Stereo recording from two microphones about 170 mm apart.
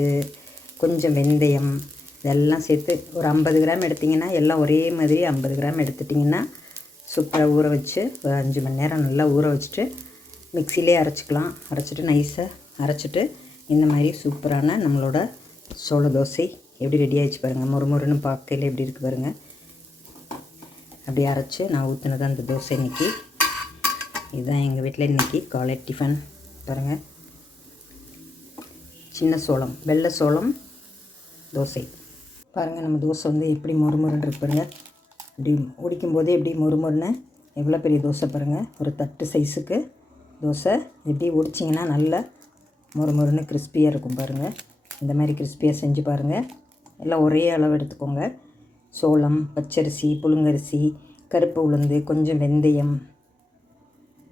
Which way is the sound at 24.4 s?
35° left (ahead or behind).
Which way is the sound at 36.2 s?
15° left (ahead or behind).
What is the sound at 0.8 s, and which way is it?
Speech, 15° left (ahead or behind).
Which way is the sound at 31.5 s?
15° left (ahead or behind).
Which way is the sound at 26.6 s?
20° left (ahead or behind).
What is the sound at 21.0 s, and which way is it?
Speech, 20° left (ahead or behind).